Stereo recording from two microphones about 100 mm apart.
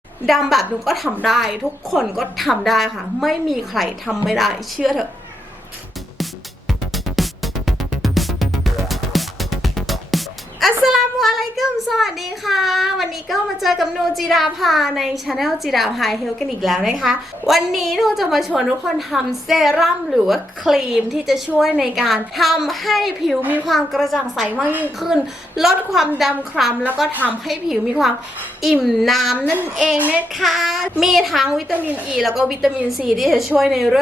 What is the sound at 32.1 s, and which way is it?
A woman's voice, 5° right (ahead or behind).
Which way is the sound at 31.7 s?
15° right (ahead or behind).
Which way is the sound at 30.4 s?
Centre (ahead or behind).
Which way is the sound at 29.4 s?
15° right (ahead or behind).